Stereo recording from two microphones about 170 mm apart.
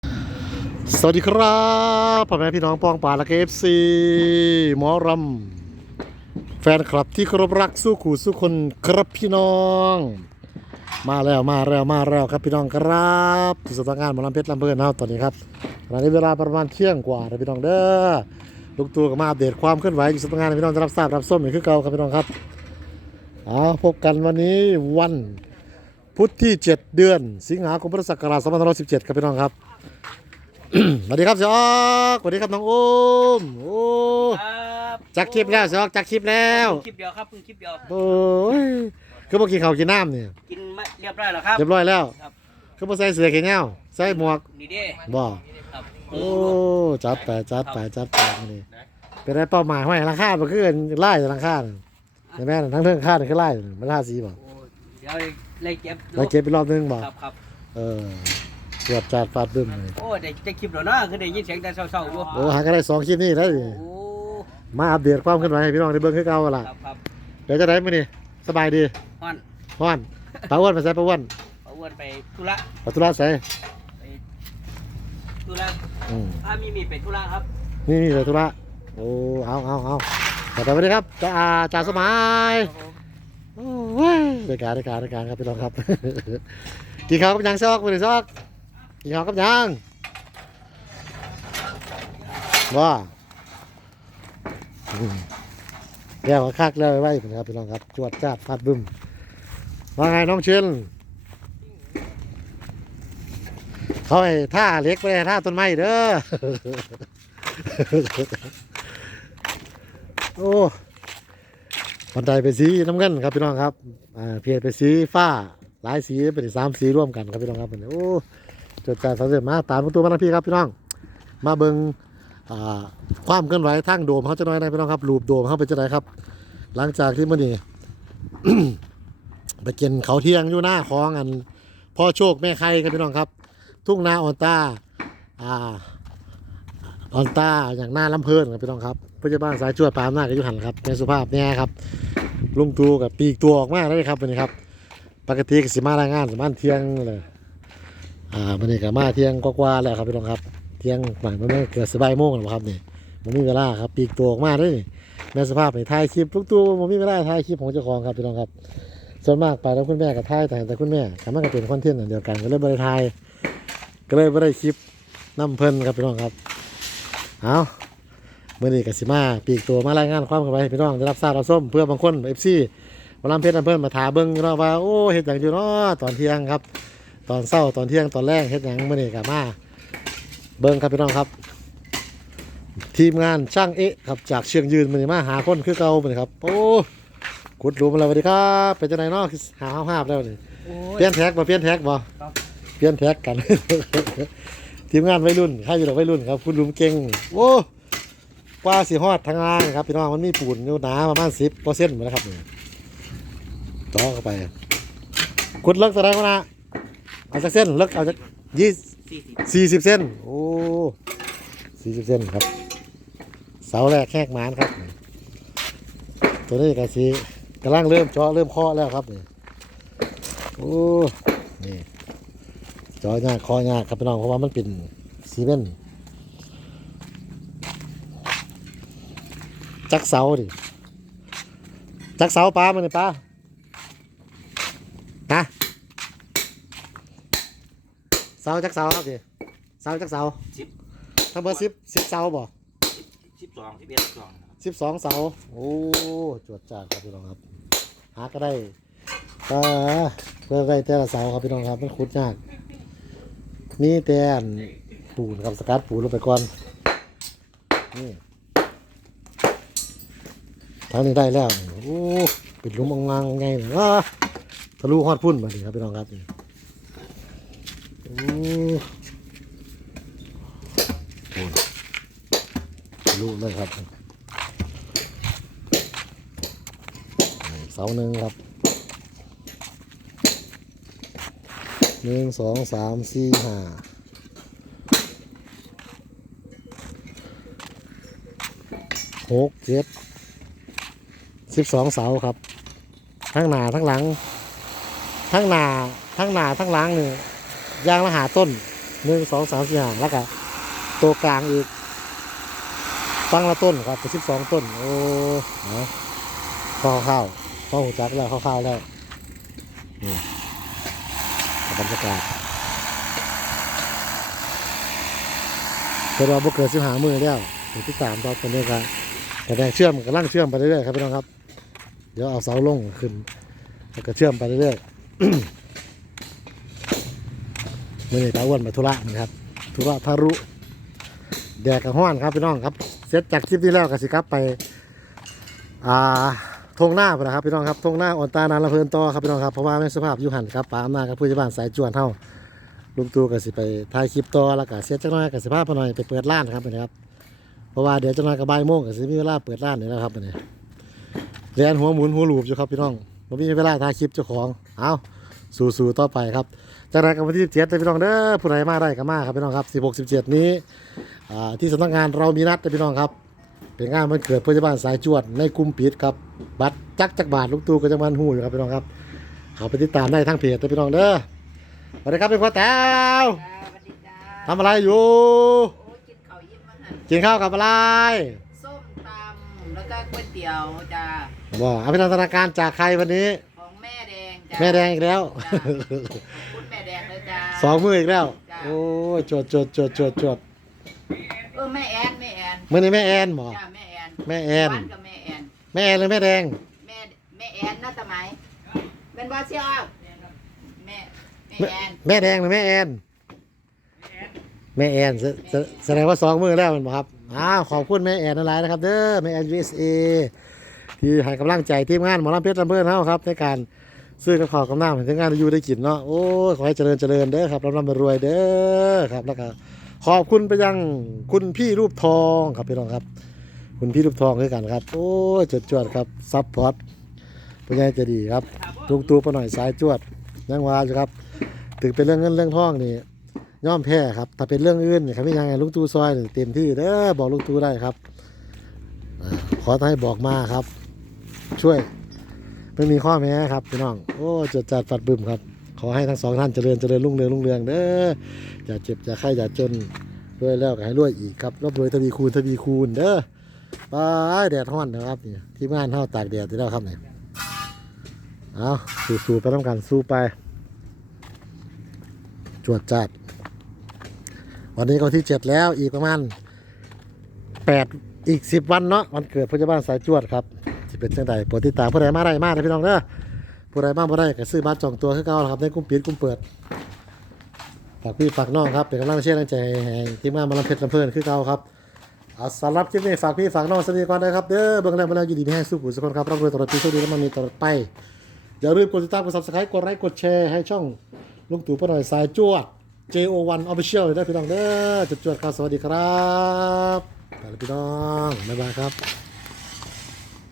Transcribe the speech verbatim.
สวัสดีครับพ่อแม่พี่น้องปองป่าและเอฟซีหมอรำแฟนคลับที่เคารพรักสู้ขู่สู้คนครับพี่น้องมาแล้วมาแล้วมาแล้วครับพี่น้องครับที่สำนักงานหมอลำเพชรลำเบิดนะครับตอนนี้ครับขณะนี้เวลาประมาณเที่ยงกว่าครับพี่น้องเด้อลูกตัวก็มาอัปเดตความเคลื่อนไหวอยู่สำนักงานพี่น้องจะรับทราบรับส้มอย่างคือเก่าครับพี่น้องครับอ๋อพบกันวันนี้วันพุธที่เจ็ดเดือนสิงหาคมพุทธศักราชสองพันห้าร้อยสิบเจ็ดครับพี่น้องครับสวัสดีครับเสียออกสวัสดีครับน้องอุ้มโอ้จักคลิปแล้วเสียออกจักคลิปแล้วคลิปเดียวครับเพิ่งคลิปเดียวโอ้ยคือเมื่อกี้เขากินน้ำเนี่ยกินเรียบร้อยแล้วครับเรียบร้อยแล้วคือพอใส่เสื้อแขนยาวใส่หมวกนี่ดิบ่โอ้จัดไปจัดไปจัดไปนี่เป็นอะไรเป้าหมายห้อยราคามันคือไล่ราคาเห็นไหมทั้งเรื่องค่าเนี่ยคือไล่มันราคาสีบ่เดี๋ยวไล่เก็บไล่เก็บไปรอบนึงบ่ครับครับเออเกือบจัดฟาดบึ้มเลยโอ้ได้ได้คลิปแล้วเนาะคือได้ยินเสียงแต่เศร้าๆอยู่โอ้หาก็ได้สองคลิปนี่ได้มาอัปเดตความเคลื่อนไหวให้พี่น้องได้เบิ่งคือเก่าล่ะเดี๋ยวจะได้มื้อนี้สบายดีฮ้อนฮ้อนป้าอ้วนไปใส่ป้าอ้วนป้าอ้วนไปธุระไปธุระใส่ไปธุระอืมถ้ามีมีไปธุระครับนี่นี่ไปธุระโอ้เอาเอาเอาสวัสดีครับจ่าจ่าสมัยโอ้ยได้การได้การได้การครับพี่น้องครับกินข้าวกับยังซอกมื้อนี้ซอกกินข้าวกับยังว่าแก้วคักแล้วไว้ครับพี่น้องครับจวดจ้าฟาดบึ้มว่าไงน้องเชนเขาให้ท่าเล็กไปท่าต้นไม้เด้อโอ้บันไดเป็นสีน้ำเงินครับพี่น้องครับเพียรเป็นสีฟ้าหลายสีเป็นสามสีร่วมกันครับพี่น้องครับโอ้จดจ่ายสำเร็จมาตามประตูมาแล้วพี่ครับพี่น้องมาเบิ้งความเคลื่อนไหวทั้งโดมเขาจะน้อยนะพี่น้องครับรูปโดมเขาเป็นจะไหนครับหลังจากที่เมื่อนี้ ไปกินเขาเที่ยงอยู่หน้าคลองอันพ่อโชคแม่ไข่ครับพี่น้องครับทุ่งนาออนตาอ่าออนตาอย่างหน้าลำเพลินครับพี่น้องครับพยาบาลสายช่วยปามหน้าก็อยู่หันครับแม่สุภาพเนี่ยครับลุงตูกับปีกตัวออกมาแล้วครับวันนี้ครับปกติก็สิมารายงานสมานเที่ยงเลยอ่าวันนี้ก็มาเที่ยงกว่าๆแล้วครับพี่น้องครับเที่ยงหมายมันไม่เกิดสบายโมงหรอกครับนี่มันมีเวลาครับปีกตัวออกมาด้วยแม่สุภาพไปถ่ายคลิปลุงตูมันมีเวลาถ่ายคลิปของเจ้าของครับพี่น้องครับส่วนมากไปแล้วคุณแม่กับถ่ายแต่แต่คุณแม่กับมันก็เป็นคอนเทนต์เดียวกันก็เลยบริถ่ายก็เลยไม่ได้คลิปน้ำเพลินครับพี่น้องครับเอาเมื่อนี้กับสิมาปีกตัวมารายงานความกันไปพี่น้องจะรับทราบรับส้มเพื่อบางคนเอฟซีมาลำเพชรลำเพลินมาถาเบิ้งเนาะว่าโอ้เฮ็ดอย่างอยู่เนาะตอนเที่ยงครับตอนเช้าตอนเที่ยงตอนแรกเฮ็ดอย่างเมื่อนี้กับมาเบิ้งครับพี่น้องครับทีมงานช่างเอ๊ะครับจากเชียงยืนมื่อนี้มาหาคนคือเก่ามื่อนี้ครับโอ้ขุดหลุมอะไรสวัสดีครับเป็นจังไหนเนาะหาห้าวๆแล้วนี่เปลี่ยนแท็กบ่เปลี่ยนแท็กบ่เปลี่ยนแท็กกัน ทีมงานวัยรุ่นใครอยู่ดอกวัยรุ่นครับคุณลุงเก่งโอ้กว่าสีฮอดทางล่างครับพี่น้องมันมีปูนอยู่หนาประมาณสิบเปอร์เซ็นต์หมดแล้วครับนี่ต่อเข้าไปขุดเลิกแสดงว่านะเอาจากเส้นเลิกเอาจากยี่สี่สิบเส้นโอ้สี่สิบเส้นครับเสาแรกแหกหมานครับตัวนี้กระสีกำลังเริ่มเจาะเริ่มเคาะแล้วครับนี่โอ้นี่เจาะยากเคาะยากครับพี่น้องเพราะว่ามันเป็นซีเมนต์จักเสาดิจักเสาปลามันนี่ปลาฮะเสาจักเสาครับดิเสาจักเสาสิบทั้งเบอร์สิบสิบเสาบ่สิบสองสิบเอ็ดสิบสองสิบสองเสาโอ้จวดจ้าครับพี่น้องครับหาก็ได้ก็เพื่อได้แต่ละเสาครับพี่น้องครับมันขุดยากนี่แต่ปูนครับสกัดปูนลงไปก่อนนี่ ทางนี้ได้แล้วโอ้ปิดลุมงางไงเนี่ยทะลุฮอดพุ่นมาดิครับพี่น้องครับโอ้โหทะลุเลยครับเสาหนึ่งครับหนึ่งสองสามสี่ห้าหกเจ็ดสิบสองเสาครับทั้งหน้าทั้งหลังทั้งหน้าทั้งหน้าทั้งหลังนี่ยางละหาต้นหนึ่งสองสามสี่ห้าแล้วก็ตัวกลางอีกตั้งละต้นครับเป็นสิบสองต้นโอ้นะข้าวข้าวข้าวหัวจักแล้วข้าวข้าวแล้วนี่บรรยากาศแต่เราบุกเกิดสิบหามือแล้วถึงที่สามตอนตอนนี้ครับแต่แดงเชื่อมกับล่างเชื่อมไปเรื่อยๆครับพี่น้องครับเดี๋ยวเอาเสาลงขึ้นแล้วก็เชื่อมไปเรื่อยๆมื่อนี้ตาอ้วนมาธุระนะครับธุระทารุแดกกับห้อนครับพี่น้องครับเสร็จจากคลิปนี้แล้วก็สิครับไปอ่าทงหน้าไปนะครับพี่น้องครับทงหน้าอ่อนตานานละเพลินต่อครับพี่น้องครับเพราะว่าไม่สภาพอยู่หันครับป้าอำนาจกับผู้จัดการสายจวนเท่าลุงตู่ก็สิไปถ่ายคลิปต่อแล้วก็เสร็จจังหน่อยก็สิพาไปหน่อยไปเปิดร้านครับนะครับเพราะว่าเดี๋ยวจังหน่อยก็บ่ายโมงก็สิมีเวลาเปิดร้านนี่แล้วครับเนี่ยเรียนหัวหมุนหัวหลูบอยู่ครับพี่น้องไม่มีเวลาถ่ายคลิปเจ้าของเอาสู่ๆต่อไปครับจังหน่อยกับวันที่สิบเจ็ดพี่น้องเด้อผู้ใดมาได้ก็มาครับพี่น้องครับสิบหก สิบเจ็ดนี้ที่สำนักงานเรามีนัดพี่น้องครับเป็นงานวันเกิดผู้จัดการสายจวดในกลุ่มปิดครับบัตรจักจักบาทลุงตู่ก็จะมันหูอยู่ครับพี่น้องครับเขาไปติดตามได้ทั้งเพจพี่น้องเด้อสวัสดีครับเป็นพ่อแต้วทำอะไรอยู่กินข้าวกับอะไรส้มตำแล้วก็ก๋วยเตี๋ยวจ้าว้าวอภินันทนาการจากใครวันนี้ของแม่แดงจ้าแม่แดงอีกแล้วคุณแม่แดงเลยจ้าสองมืออีกแล้วโอ้ยจดจดจดจดจดเออแม่แอนแม่แอนเมื่อนี้แม่แอนหมอแม่แอนแม่แอนกับแม่แอนแม่แอนหรือแม่แดงแม่แม่แอนน่าจะไหมเป็นบอสเชียร์แม่แม่แอนแม่แดงหรือแม่แอนแม่แอนแสดงว่าสองมือแล้วมันบอกครับอ้าวขอบคุณแม่แอนอะไรนะครับเด้อแม่แอน ยู เอส เอ ที่ให้กำลังใจทีมงานหมอลำเพชรลำเพื่อนเขาครับในการซื้อกระเพากำน้ำถึงงานอยู่ได้กินเนาะโอ้ขอให้เจริญเจริญเด้อครับร่ำร่ำรวยเด้อครับแล้วก็ขอบคุณไปยังคุณพี่รูปทองครับพี่น้องครับคุณพี่รูปทองด้วยกันครับโอ้จวดจวดครับซับพอร์ตเป็นไงจะดีครับตุกตูปหน่อยสายจวดยังว่าอยู่ครับถึงเป็นเรื่องเงินเรื่องทองนี่ย่อมแพ้ครับถ้าเป็นเรื่องอื่นนี่ครับไม่ยังไงลุงตู่ซอยเต็มที่เด้อบอกลุงตู่ได้ครับขอให้บอกมาครับช่วยไม่มีข้อแม้ครับพี่น้องโอ้จดจัดฝัดบึ้มครับขอให้ทั้งสองท่านเจริญเจริญรุ่งเรืองรุ่งเรืองเด้ออย่าเจ็บอย่าไข้อย่าจนรวยแล้วก็ให้รวยอีกครับรบรวยทวีคูณทวีคูณเด้อไปแดดร้อนนะครับนี่ที่บ้านเท่าตากแดดที่แล้วครับเนี่ยเอาสู้ๆไปต้องการสู้ไปจวดจัดวันนี้ก็ที่เจ็ดแล้วอีกประมาณแปดอีกสิบวันเนาะวันเกิดผู้จัดการสายจวดครับจะเป็นจังใดโปรดติดตามผู้ใดมาได้มากนะพี่น้องเด้อผู้ใดบ้างผู้ใดก็ซื้อบัตรจองตัวขึ้นเก้าครับในกลุ่มปิดกลุ่มเปิดฝากพี่ฝากน้องครับเป็นกำลังเชียร์แรงใจให้ทีมงานมาลำเพชรลำเพลินขึ้นเก้าครับเอาสำหรับคลิปนี้ฝากพี่ฝากน้องสวัสดีก่อนนะครับเด้อเบื้องแรกมาแล้วยินดีให้สู้ผู้สุขคนครับรับรวยตลอดปีโชคดีและมันมีตลอดไปอย่าลืมกดติดตามกด ซับสไครบ์ กดไลค์กดแชร์ให้ช่องลุงตู่ป้าหน่อยสายจวด เจ โอ วัน Official เลยนะพี่น้องเด้อจุดจวดครับสวัสดีครับไปแล้วพี่น้องบ๊ายบายครับ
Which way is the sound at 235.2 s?
5° left (ahead or behind).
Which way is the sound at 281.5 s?
10° left (ahead or behind).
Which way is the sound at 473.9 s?
30° right (ahead or behind).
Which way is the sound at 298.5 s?
60° right (ahead or behind).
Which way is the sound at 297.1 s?
75° right (ahead or behind).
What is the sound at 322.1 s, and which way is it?
Speech, 20° left (ahead or behind).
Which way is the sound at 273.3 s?
10° right (ahead or behind).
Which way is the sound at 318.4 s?
55° right (ahead or behind).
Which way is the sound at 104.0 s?
Centre (ahead or behind).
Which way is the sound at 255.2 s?
10° right (ahead or behind).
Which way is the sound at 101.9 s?
75° left (ahead or behind).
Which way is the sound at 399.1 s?
5° right (ahead or behind).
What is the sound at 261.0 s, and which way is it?
Speech, 10° left (ahead or behind).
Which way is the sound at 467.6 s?
10° right (ahead or behind).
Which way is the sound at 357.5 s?
15° right (ahead or behind).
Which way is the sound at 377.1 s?
Centre (ahead or behind).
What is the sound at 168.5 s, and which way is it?
Speech, centre (ahead or behind).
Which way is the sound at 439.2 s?
25° left (ahead or behind).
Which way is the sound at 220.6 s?
10° left (ahead or behind).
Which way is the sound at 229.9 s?
Centre (ahead or behind).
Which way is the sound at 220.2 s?
Centre (ahead or behind).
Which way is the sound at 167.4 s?
10° left (ahead or behind).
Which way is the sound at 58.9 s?
10° right (ahead or behind).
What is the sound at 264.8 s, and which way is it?
Speech, 20° right (ahead or behind).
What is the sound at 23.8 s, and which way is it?
A man's voice, 25° right (ahead or behind).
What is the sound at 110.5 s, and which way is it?
Speech, 15° left (ahead or behind).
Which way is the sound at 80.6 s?
10° left (ahead or behind).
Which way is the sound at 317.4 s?
50° right (ahead or behind).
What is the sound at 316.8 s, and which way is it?
Speech, 20° left (ahead or behind).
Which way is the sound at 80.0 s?
Centre (ahead or behind).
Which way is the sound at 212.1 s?
10° right (ahead or behind).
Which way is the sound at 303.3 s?
10° left (ahead or behind).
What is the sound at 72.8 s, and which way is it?
Speech, 15° left (ahead or behind).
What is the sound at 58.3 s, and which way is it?
Mechanisms, 70° left (ahead or behind).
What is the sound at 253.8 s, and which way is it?
Speech, 25° left (ahead or behind).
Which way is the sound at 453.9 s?
25° right (ahead or behind).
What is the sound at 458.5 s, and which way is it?
Speech, 25° right (ahead or behind).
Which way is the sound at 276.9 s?
50° left (ahead or behind).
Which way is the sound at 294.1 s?
30° right (ahead or behind).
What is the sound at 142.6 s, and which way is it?
Speech, 15° right (ahead or behind).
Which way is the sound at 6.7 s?
5° right (ahead or behind).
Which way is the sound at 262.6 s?
Centre (ahead or behind).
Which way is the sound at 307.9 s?
35° left (ahead or behind).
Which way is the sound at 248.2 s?
5° right (ahead or behind).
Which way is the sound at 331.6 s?
15° left (ahead or behind).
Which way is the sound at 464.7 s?
20° right (ahead or behind).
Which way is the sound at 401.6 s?
15° left (ahead or behind).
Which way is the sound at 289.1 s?
5° left (ahead or behind).